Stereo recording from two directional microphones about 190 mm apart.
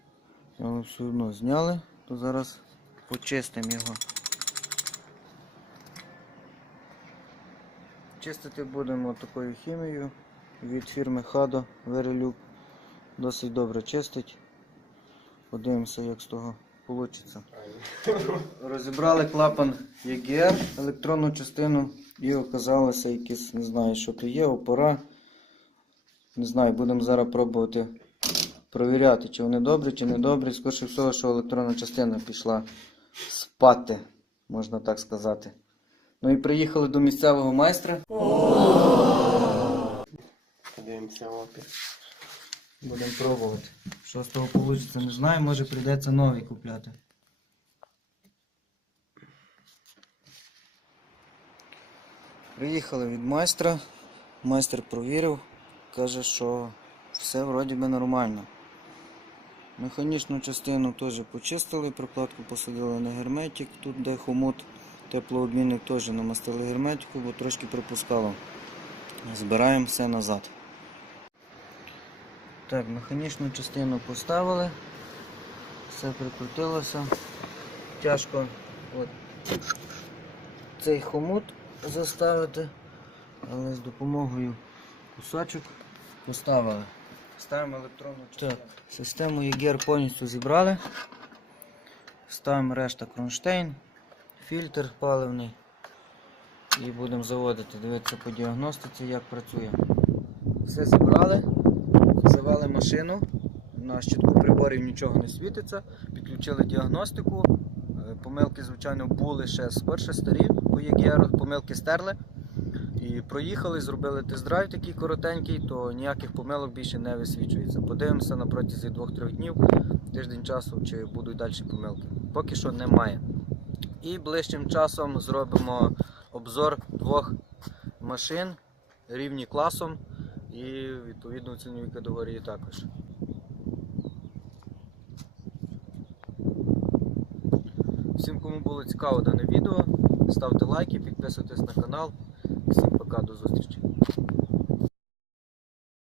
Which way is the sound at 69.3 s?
40° right (ahead or behind).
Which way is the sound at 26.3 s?
35° left (ahead or behind).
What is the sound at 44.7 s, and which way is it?
Speech, 35° left (ahead or behind).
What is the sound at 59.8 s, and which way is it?
Speech, 25° right (ahead or behind).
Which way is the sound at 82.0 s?
20° left (ahead or behind).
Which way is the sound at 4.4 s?
5° left (ahead or behind).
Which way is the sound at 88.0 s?
35° left (ahead or behind).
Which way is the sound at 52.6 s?
20° right (ahead or behind).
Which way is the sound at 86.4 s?
50° left (ahead or behind).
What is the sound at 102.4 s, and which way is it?
Speech, 40° right (ahead or behind).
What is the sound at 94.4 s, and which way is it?
Speech, 20° left (ahead or behind).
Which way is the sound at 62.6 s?
35° right (ahead or behind).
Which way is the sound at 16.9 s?
20° left (ahead or behind).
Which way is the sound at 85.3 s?
15° left (ahead or behind).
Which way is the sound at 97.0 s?
30° left (ahead or behind).